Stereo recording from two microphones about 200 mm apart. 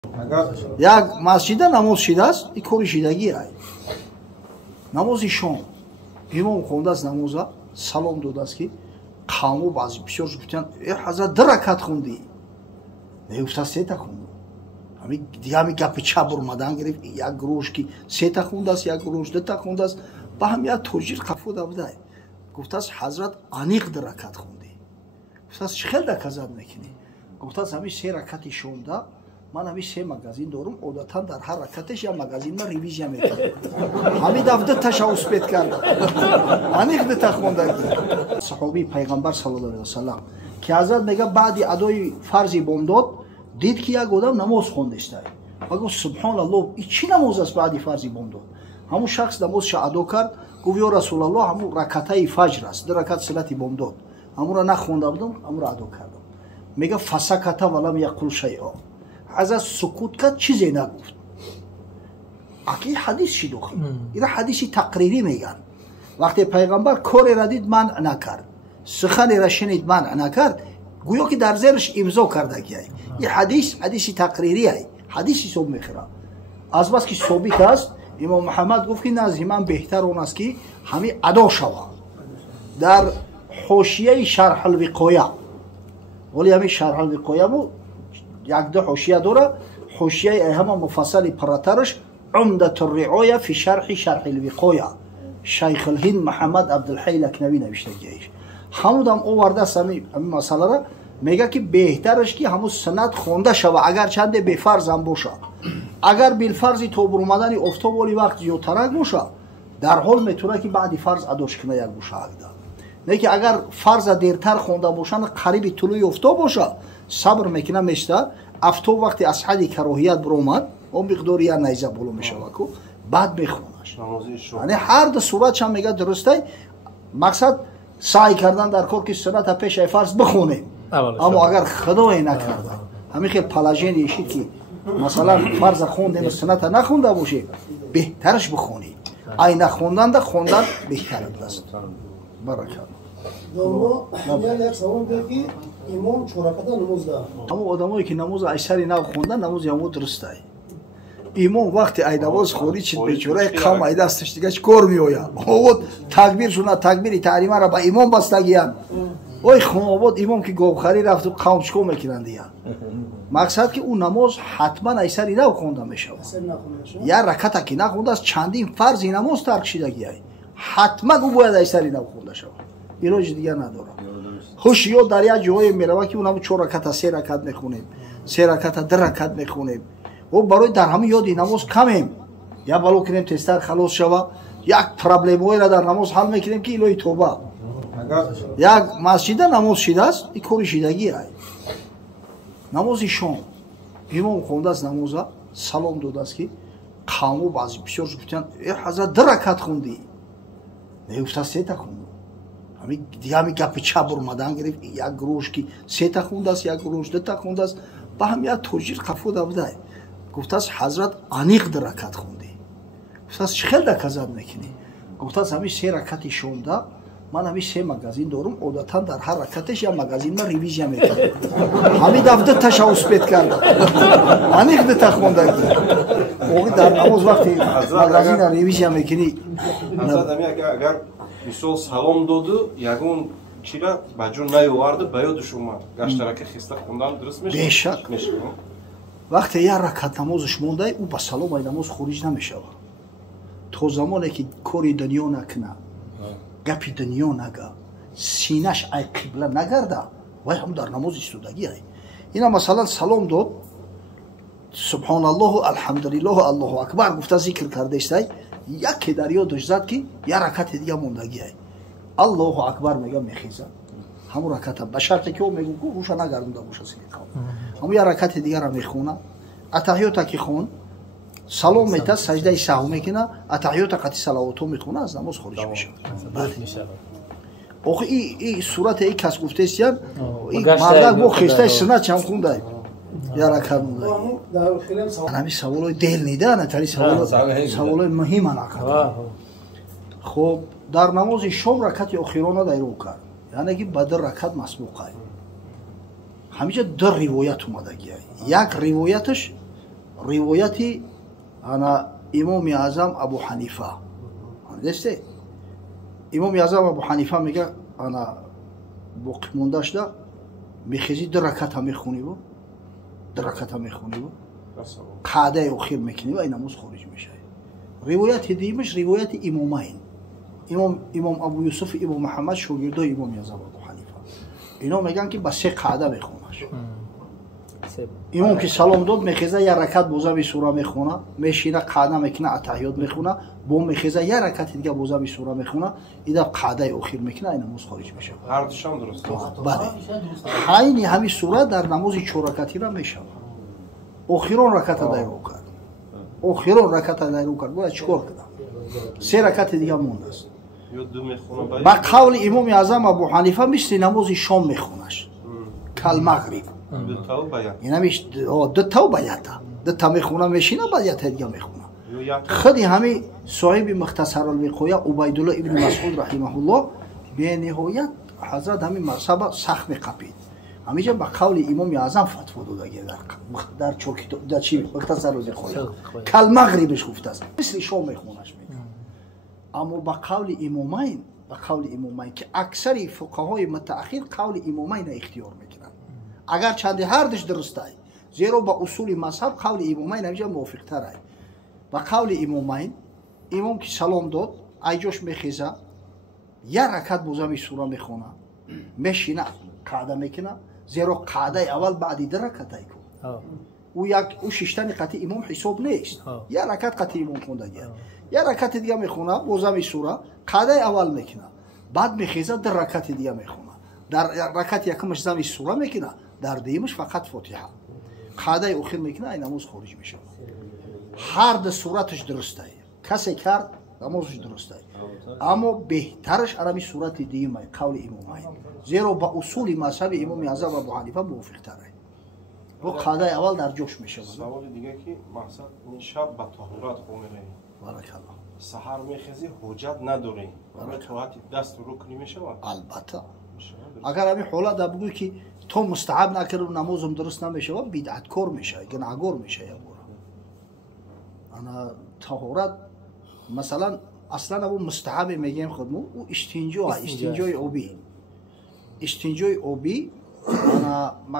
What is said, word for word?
як масҷида намоз шидааст ин кори шидагия намози шом имом хондааст намоза салом додааст ки қавму баъзи бисёрш гуфтанд э ҳазрат ду ракат хундӣ негуфта сета хунду ҳами гапи ча бурмадан гирифт як гурӯш ки сета хундааст як гурӯш дута хундааст ба ҳам як тоҷир қафуда будай гуфтааст ҳазрат аниқ ду ракат хундӣ гуфтааст чӣ хел да казат мекунӣ гуфтааст ҳами се ракати шомда ман ҳами се магазин дорум одатан дар ҳар ракатеш як магазинма ревизия мекардам ҳами даф дуташа успет кардам аниқ дута хундаги саҳобии пайғамбар саллаллоҳу алайҳи васалам ки ҳазрат мега баъди адои фарзи бомдод дид ки як одам намоз хондестай ва гуфт субҳаналлоҳ ин чӣ намоз аст баъди фарзи бомдод ҳамун шахс намозша адо кард гуфт ё расулаллоҳ ҳамун ракатаи фаҷр аст ду ракат силати бомдод ҳамунро нахонда будам ҳамунро адо кардам мега фасаката валам яқул шайъо ҳазрат сукут кард чизе нагуфт аки ҳадис чӣ дохил ина ҳадиси тақрирӣ меган вақте пайғамбар корера дид манъ накард суханера шинид манъ накард гӯё ки дар зераш имзо кардагиай ин ҳадис ҳадиси тақририай ҳадис ҳисоб мехӯрад азбас ки собит аст имом муҳаммад гуфт ки назди ман беҳтар он аст ки ҳами адо шавад дар ҳошияи шарҳулвиқоя вале ҳами шарҳулвиқояму як ду ҳошия дора ҳошияи айҳама муфассали парратараш умдатурриоя фи шарҳи шарҳилвиқоя шайхулҳинд муҳаммад абдулҳай лакнавӣ навиштагиаш ҳамудам овардааст ҳамин масъалара мега ки беҳтараш ки ҳамун суннат хонда шава агар чанде бефарзам боша агар билфарзи то бурмадани офтоб оли вақт зиёдтарак боша дар ҳол метавона ки баъди фарз адош куна як боша агда не ки агар фарза дертар хонда бошан қариби тулӯи офтоб боша сабр мекунам мешта афтоб вақти аз ҳадди кароҳият биромад он миқдори як найза боло мешава ку баъд мехонаш яъне ҳар ду суратшам мега дурустай мақсад саъй кардан дар кор ки сунната пешаи фарз бихонем аммо агар худое накарда ҳамин хел положение шид ки масалан фарза хондем сунната нахонда бошем беҳтараш бихонем ай нахонданда хондан беҳтар аст баракалло ҳамон одамое ки намоза аксари нав хонда намози ҳамо дурустай имом вақте ай намоз хориҷ шид бечораи қавм ай дасташ дига чӣ кор меояд овод такбир шуна такбири таҳримаро ба имом бастагиянд ой хунобод имом ки говхарӣ рафту қавм чӣ кор мекунанд диян мақсад ки ӯ намоз ҳатман айсари нав хонда мешавад як раката ки нахондааст чандин фарзи намоз тарк шидагиай ҳатман ӯ бояд айсари нав хонда шавад илоҷи дигар надорад ҳушиёр дар як ҷое мерава ки ӯ чор раката се ракат мехонем се раката ду ракат мехонем о барои дар ҳамин ёди намоз камем я бало кунем тезтар халос шава як проблемаоеро дар намоз ҳал мекунем ки илоҳи тоба як масҷида намоз шидааст ин кори шидагия намози шом имом хондааст намоза салом додааст ки қавму баъзи бисёрш гуфтанд э ҳазрат ду ракат хундӣ негуфта сета хунду ҳами гапи ча бурмадан гирифт як гурӯш ки сета хундааст як гурӯш дута хундааст ба ҳам як тоҷир қафуда будай гуфтааст ҳазрат аниқ ду ракат хундӣ гуфтааст чӣ хел да казат мекунӣ гуфтааст ҳами се ракати шомда ман ҳами се магазин дорум одатан дар ҳар ракатеш як магазинма ревизия мекардам ҳами даф дуташа успет кардам аниқ дута хундаги оғи дар намоз вақти магазина ревизия мекунӣ агар мисол салом доду ягон чира ба ҷо наёварду ба ёдаш омад гаштарака хиста хундан дуруст мешавад бешак вақте як ракат намозаш мондай ӯ ба салом ай намоз хориҷ намешавад تو زمانی که کاری دنیا نکنه گپی دنیا نگه سینش ای قبله نگرده وای هم در نماز ایستادگی ای اینا مثلا سلام داد سبحان الله الحمدلله الله اکبر گفته ذکر کرده است یکی دریا دوش زد که یک رکعت دیگه موندگی ای الله اکبر میگه میخیزه همون رکعت به شرطی که او میگه گوشه نگردونده باشه سید همون یک رکعت دیگه را میخونه اتحیات که خون سلام میته سجده سهو میکنه اتحیات قطعی صلواتو میخونه از نماز خارج میشه آخه این صورت این کس گفته است این مردک با خسته سنت چم خونده یا رکعت مونده همی سوالای دل نیده نتری سوالای مهم نکرد خب در نماز شام رکعت آخرانه دایرو کرد یعنی که بدر رکعت مسبوقه همیشه در روایت اومدگی یک روایتش روایتی انا امام اعظم ابو حنیفه درسته امام اعظم ابو حنیفه میگه انا باقی مونده شده میخیزی در رکعت هم میخونی و در رکعت هم میخونی و قعده اخیر میکنی و این نماز خارج میشه روایت دیمش روایت امامین امام امام ابو یوسف امام محمد شاگردای امام اعظم ابو حنیفه اینا میگن که با سه قعده میخونش امام که سلام داد میخیزه یک رکعت بوزه به سوره میخونه میشینه قعده میکنه اتحیات میخونه بوم میخیزه یک رکعت دیگه بوزه به سوره میخونه اینا قعده اخیر میکنه این نماز خارج میشه هر دوشم درسته بله عین همین سوره در نماز چهار رکعتی را میشه اخیرون رکعت دایرو کرد اخیرون رکعت دایرو کرد باید چیکار کنه سه رکعت دیگه مونده است با قول امام اعظم ابو حنیفه مثل نماز شام میخونش کل مغرب اینا میش دو تا بیاته دو تا میخونه میشینه بیاته دیگه میخونه خودی همین صاحب مختصر الوقایه عبیدالله ابن مسعود رحمه الله به نهایت حضرت همین مذهب سخت میقپید همیشه با قول امام اعظم فتوا داده در در چوکی در چی مختصر الوقایه کل مغربش گفته است مثل شام میخونش میگه اما با قول امامین با قول امامین که اکثر فقهای متأخر قول امامین اختیار میکنن اگر چند هر دش درسته زیرا با اصول مذهب قول امامین همیشه موافق تره با قول امامین امام که سلام داد ایجاش میخیزه یک رکعت بوزه می سوره میخونه میشینه قعده میکنه زیرا قعده اول بعدی در رکعت کن او یک او ششتن قطعی امام حساب نیست یک رکعت قطعی امام خونده گیر یک رکعت دیگه میخونه بوزه می سوره قعده اول میکنه بعد میخیزه در رکعت دیگه میخونه در رکعت یکمش زمی سوره میکنه در دیمش فقط فاتحه قعده اخیر میکنه این نماز خارج میشه هر دو صورتش درسته کسی کرد نمازش درسته اما بهترش عربی صورت دیمه قول امامین زیرا با اصول مذهب امام اعظم ابو حنیفه موافق تره و قعده اول در جوش میشه سوال دیگه که مقصد این شب با طهارت خونه بارک الله سحر میخیزی حجت نداری برای طهارت دست رو کنی میشه البته اگر همین حالت در بگوی که تو مستحب نکردی و نمازم درست نمیشه و بدعت کار میشه گناهگار میشه انا طهارت مثلا اصلا ابو مستحب میگیم خودمون او استنجا استنجای آبی استنجای آبی انا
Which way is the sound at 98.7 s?
10° right (ahead or behind).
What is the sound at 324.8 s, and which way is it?
Speech, 10° right (ahead or behind).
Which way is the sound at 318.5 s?
5° right (ahead or behind).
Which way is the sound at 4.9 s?
Centre (ahead or behind).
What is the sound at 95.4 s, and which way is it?
Speech, 5° right (ahead or behind).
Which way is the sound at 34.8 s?
Centre (ahead or behind).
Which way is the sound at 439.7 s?
10° right (ahead or behind).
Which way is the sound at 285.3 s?
Centre (ahead or behind).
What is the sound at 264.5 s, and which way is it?
A woman's voice, 5° right (ahead or behind).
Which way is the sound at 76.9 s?
10° right (ahead or behind).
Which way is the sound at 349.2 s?
5° right (ahead or behind).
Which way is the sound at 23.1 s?
Centre (ahead or behind).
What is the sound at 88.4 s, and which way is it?
A woman's voice, 10° right (ahead or behind).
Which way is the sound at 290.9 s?
5° right (ahead or behind).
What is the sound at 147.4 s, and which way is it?
Speech, centre (ahead or behind).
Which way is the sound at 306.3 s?
5° right (ahead or behind).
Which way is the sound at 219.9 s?
15° left (ahead or behind).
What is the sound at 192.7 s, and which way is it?
Speech, centre (ahead or behind).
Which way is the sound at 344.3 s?
10° right (ahead or behind).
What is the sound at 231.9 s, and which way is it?
A man's voice, 10° right (ahead or behind).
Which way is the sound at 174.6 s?
5° right (ahead or behind).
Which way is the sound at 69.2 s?
5° right (ahead or behind).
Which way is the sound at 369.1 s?
5° right (ahead or behind).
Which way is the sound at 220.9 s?
25° left (ahead or behind).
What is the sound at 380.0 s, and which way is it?
A man's voice, 5° right (ahead or behind).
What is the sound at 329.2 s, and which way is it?
Speech, 5° right (ahead or behind).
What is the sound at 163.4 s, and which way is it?
Speech, centre (ahead or behind).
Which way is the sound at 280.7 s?
15° left (ahead or behind).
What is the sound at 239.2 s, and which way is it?
A man's voice, centre (ahead or behind).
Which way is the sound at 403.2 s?
20° left (ahead or behind).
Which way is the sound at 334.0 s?
5° right (ahead or behind).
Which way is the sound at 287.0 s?
20° left (ahead or behind).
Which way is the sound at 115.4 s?
5° right (ahead or behind).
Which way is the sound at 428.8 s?
10° right (ahead or behind).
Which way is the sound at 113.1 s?
5° right (ahead or behind).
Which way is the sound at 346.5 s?
10° right (ahead or behind).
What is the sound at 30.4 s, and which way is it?
Speech, 5° right (ahead or behind).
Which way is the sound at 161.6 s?
5° right (ahead or behind).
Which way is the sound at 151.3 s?
Centre (ahead or behind).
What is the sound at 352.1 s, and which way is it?
Speech, 5° right (ahead or behind).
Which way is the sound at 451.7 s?
5° right (ahead or behind).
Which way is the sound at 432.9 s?
5° right (ahead or behind).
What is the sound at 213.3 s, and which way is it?
Speech, centre (ahead or behind).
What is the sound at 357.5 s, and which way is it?
A man's voice, 5° right (ahead or behind).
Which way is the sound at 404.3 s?
10° right (ahead or behind).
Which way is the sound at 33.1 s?
20° left (ahead or behind).